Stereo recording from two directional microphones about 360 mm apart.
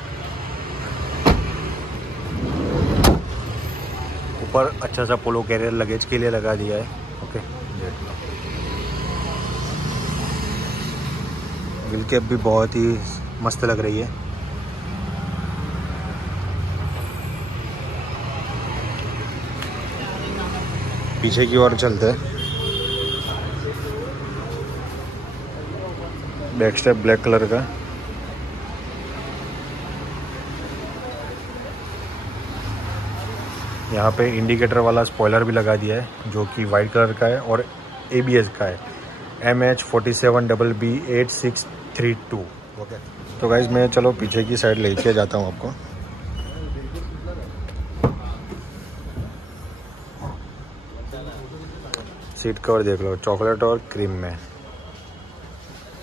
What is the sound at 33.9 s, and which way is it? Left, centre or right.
Speech, centre.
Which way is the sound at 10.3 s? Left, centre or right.
Right.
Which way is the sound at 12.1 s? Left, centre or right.
Centre.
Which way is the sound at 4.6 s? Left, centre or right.
Centre.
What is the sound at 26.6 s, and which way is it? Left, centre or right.
Speech, centre.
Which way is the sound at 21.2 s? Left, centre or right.
Centre.